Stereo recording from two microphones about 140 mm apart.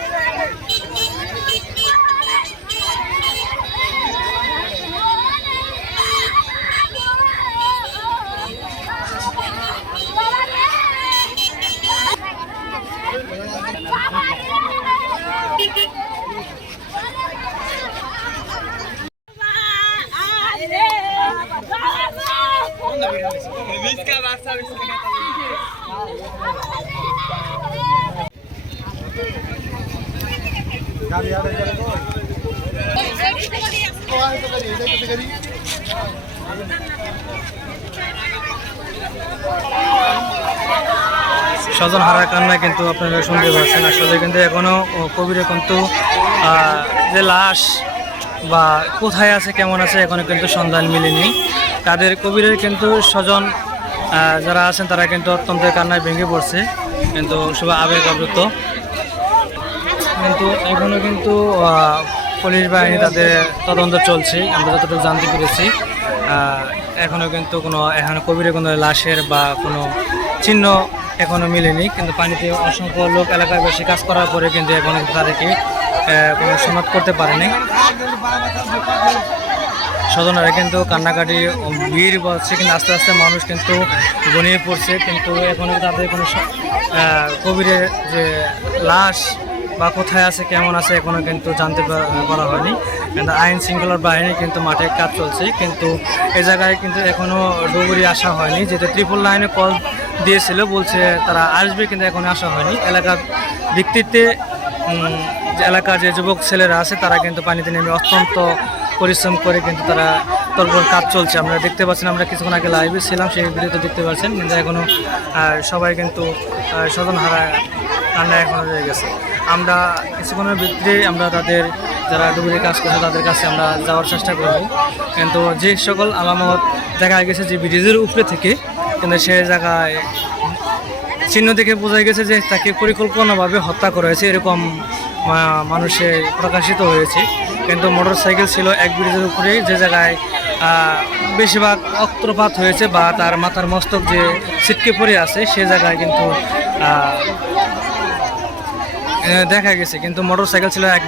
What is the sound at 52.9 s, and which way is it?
Speech, 15° left (ahead or behind).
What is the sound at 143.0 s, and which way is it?
Speech, 10° left (ahead or behind).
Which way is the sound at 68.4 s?
10° left (ahead or behind).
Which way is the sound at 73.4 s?
35° left (ahead or behind).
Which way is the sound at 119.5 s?
20° left (ahead or behind).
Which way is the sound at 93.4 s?
15° left (ahead or behind).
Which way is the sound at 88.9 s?
25° left (ahead or behind).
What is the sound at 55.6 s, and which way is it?
Speech, 20° left (ahead or behind).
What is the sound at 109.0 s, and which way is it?
A man's voice, 30° left (ahead or behind).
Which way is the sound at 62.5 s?
25° left (ahead or behind).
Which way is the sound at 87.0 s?
30° left (ahead or behind).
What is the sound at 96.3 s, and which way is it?
A man's voice, 25° left (ahead or behind).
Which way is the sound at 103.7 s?
15° left (ahead or behind).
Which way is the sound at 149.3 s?
25° left (ahead or behind).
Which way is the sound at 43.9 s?
25° left (ahead or behind).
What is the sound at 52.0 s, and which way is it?
A man's voice, 30° left (ahead or behind).